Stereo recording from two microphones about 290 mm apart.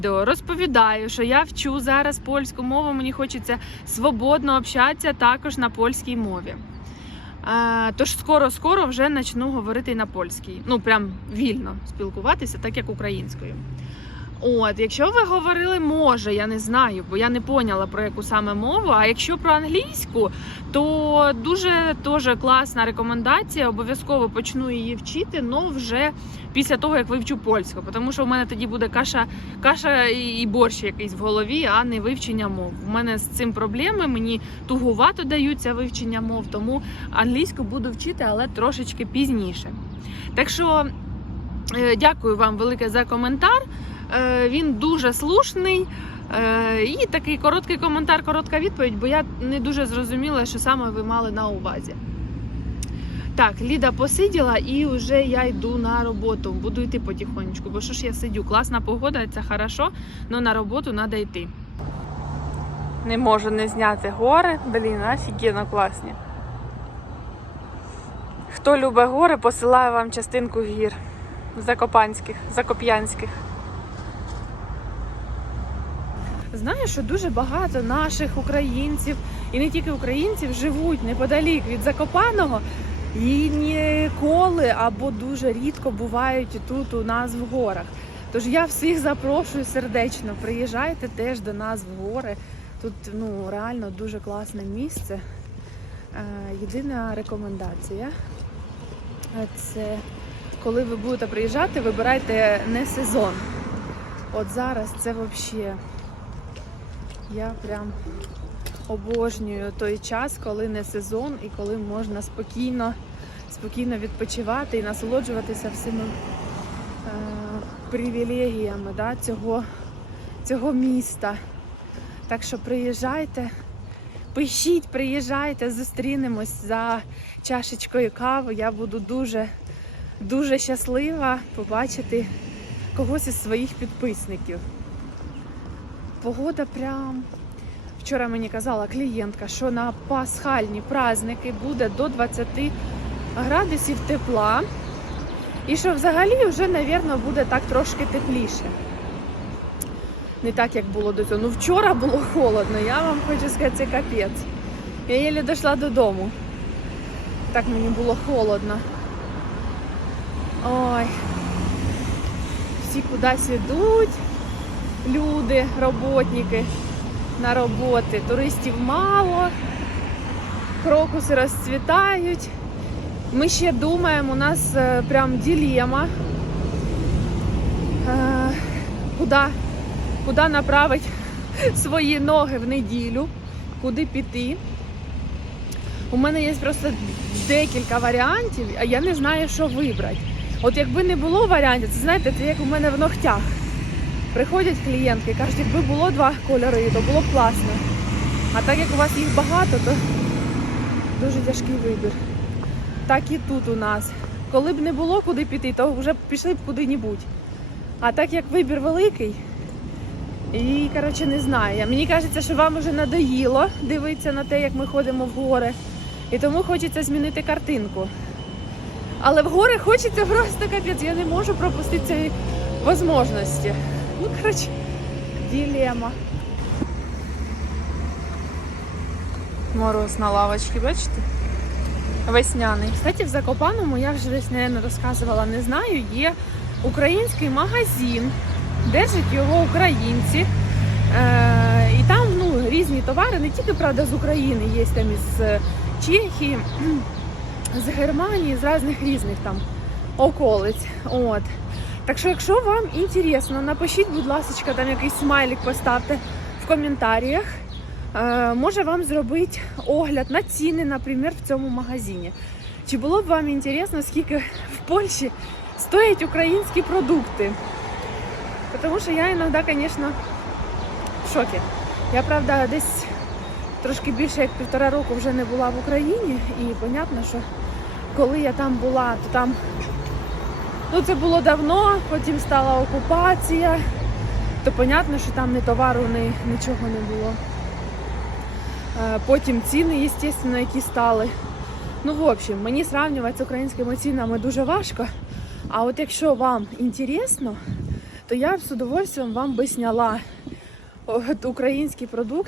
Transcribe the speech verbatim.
Розповідаю, що я вчу зараз польську мову, мені хочеться свободно общатися також на польській мові. Тож скоро-скоро вже почну говорити і на польській. Ну, прям вільно спілкуватися, так як українською. От, якщо ви говорили, може, я не знаю, бо я не поняла, про яку саме мову, а якщо про англійську, то дуже теж класна рекомендація, обов'язково почну її вчити, але вже після того, як вивчу польську, тому що в мене тоді буде каша, каша і борщ якийсь в голові, а не вивчення мов. У мене з цим проблеми, мені тугувато даються вивчення мов, тому англійську буду вчити, але трошечки пізніше. Так що, дякую вам велике за коментар. Він дуже слушний і такий короткий коментар, коротка відповідь, бо я не дуже зрозуміла, що саме ви мали на увазі. Так, Ліда посиділа і вже я йду на роботу. Буду йти потихонечку, бо що ж я сидю. Класна погода, це хорошо, але на роботу треба йти. Не можу не зняти гори, блін, офігенно класні. Хто любить гори, посилаю вам частинку гір закопанських, закоп'янських. Знаю, що дуже багато наших українців, і не тільки українців, живуть неподалік від Закопаного і ніколи або дуже рідко бувають тут у нас в горах. Тож я всіх запрошую сердечно, приїжджайте теж до нас в гори. Тут ну, реально дуже класне місце. Єдина рекомендація – це коли ви будете приїжджати, вибирайте не сезон. От зараз це взагалі... Я прям обожнюю той час, коли не сезон і коли можна спокійно, спокійно відпочивати і насолоджуватися всіми е, привілегіями да, цього, цього міста. Так що приїжджайте, пишіть, приїжджайте, зустрінемось за чашечкою кави. Я буду дуже, дуже щаслива побачити когось із своїх підписників. Погода прям... Вчора мені казала клієнтка, що на пасхальні праздники буде до двадцяти градусів тепла. І що взагалі вже, мабуть, буде так трошки тепліше. Не так, як було до цього. Ну, вчора було холодно, я вам хочу сказати, це капець. Я єлі дійшла додому. Так мені було холодно. Ой. Всі кудись йдуть. Люди, роботники на роботи. Туристів мало. Крокуси розцвітають. Ми ще думаємо, у нас е, прям дилемма. Е, куди, куди направити свої ноги в неділю, куди піти. У мене є просто декілька варіантів, а я не знаю, що вибрати. От якби не було варіантів, це, знаєте, це як у мене в ногтях. Приходять клієнтки, кажуть, якби було два кольори, то було б класно. А так як у вас їх багато, то дуже тяжкий вибір. Так і тут у нас. Коли б не було куди піти, то вже пішли б куди-небудь. А так як вибір великий, і, коротше, не знаю. Мені кажеться, що вам вже надоїло дивитися на те, як ми ходимо в гори. І тому хочеться змінити картинку. Але в гори хочеться просто капець. Я не можу пропустити цієї можливості. Ну, коротше, дилемма. Мороз на лавочці, бачите? Весняний. Кстати, в Закопаному, я вже десь, мабуть, розказувала, не знаю, є український магазин, держать його українці. Е, і там ну, різні товари, не тільки, правда, з України, є там із Чехії, з Германії, з різних різних там околиць. От. Так що, якщо вам інтересно, напишіть, будь ласка, там якийсь смайлик поставте в коментарях. Е, може вам зробити огляд на ціни, наприклад, в цьому магазині. Чи було б вам інтересно, скільки в Польщі стоять українські продукти? Тому що я іноді, звісно, в шокі. Я, правда, десь трошки більше як півтора року вже не була в Україні. І, понятно, що коли я там була, то там, ну, це було давно, потім стала окупація, то, понятно, що там ні товару, ні, нічого не було. Потім ціни, звісно, які стали. Ну, в общем, мені сравнювати з українськими цінами дуже важко. А от якщо вам інтересно, то я з удовольствием вам би сняла от український продукт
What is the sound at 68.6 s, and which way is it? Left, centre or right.
Speech, centre.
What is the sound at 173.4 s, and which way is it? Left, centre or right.
Speech, centre.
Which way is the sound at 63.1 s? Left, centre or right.
Centre.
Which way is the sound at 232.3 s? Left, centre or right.
Centre.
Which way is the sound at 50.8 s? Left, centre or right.
Left.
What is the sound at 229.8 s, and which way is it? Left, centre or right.
Speech, centre.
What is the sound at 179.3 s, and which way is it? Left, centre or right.
Speech, centre.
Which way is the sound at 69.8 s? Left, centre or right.
Centre.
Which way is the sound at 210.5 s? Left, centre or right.
Centre.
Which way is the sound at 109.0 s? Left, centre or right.
Centre.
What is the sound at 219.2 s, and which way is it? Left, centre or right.
Speech, centre.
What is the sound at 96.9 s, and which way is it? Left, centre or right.
Speech, centre.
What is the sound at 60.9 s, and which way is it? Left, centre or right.
Speech, centre.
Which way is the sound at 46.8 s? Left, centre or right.
Centre.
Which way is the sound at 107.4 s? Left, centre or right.
Centre.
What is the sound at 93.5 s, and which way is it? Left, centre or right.
Speech, centre.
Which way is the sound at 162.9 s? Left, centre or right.
Centre.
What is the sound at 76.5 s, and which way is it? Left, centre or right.
Speech, centre.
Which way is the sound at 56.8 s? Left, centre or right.
Centre.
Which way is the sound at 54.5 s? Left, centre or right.
Centre.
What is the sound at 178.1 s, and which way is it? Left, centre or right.
Female singing, centre.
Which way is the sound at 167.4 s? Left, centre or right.
Centre.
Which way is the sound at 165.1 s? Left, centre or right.
Centre.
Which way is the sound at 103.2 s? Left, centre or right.
Centre.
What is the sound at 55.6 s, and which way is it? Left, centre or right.
Speech, left.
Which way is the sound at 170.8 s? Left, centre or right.
Centre.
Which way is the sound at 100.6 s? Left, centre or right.
Centre.